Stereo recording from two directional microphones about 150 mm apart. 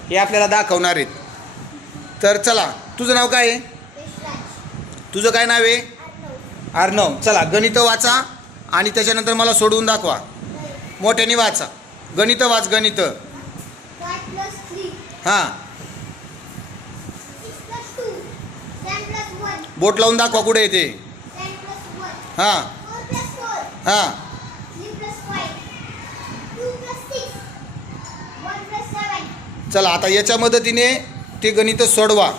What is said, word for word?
हे आपल्याला दाखवणार आहेत. तर चला, तुझं नाव काय आहे? तुझं काय नाव आहे? अर्णव. चला गणित वाचा आणि त्याच्यानंतर मला सोडवून दाखवा. मोठ्याने वाचा. गणित वाच. गणित. हां, बोट लावून दाखवा कुठे येते. हां हां चला आता याच्या मदतीने ते गणित सोडवा.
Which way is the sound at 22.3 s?
5° right (ahead or behind).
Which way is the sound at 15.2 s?
Centre (ahead or behind).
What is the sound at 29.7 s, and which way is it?
A man's voice, 5° right (ahead or behind).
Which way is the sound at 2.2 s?
5° right (ahead or behind).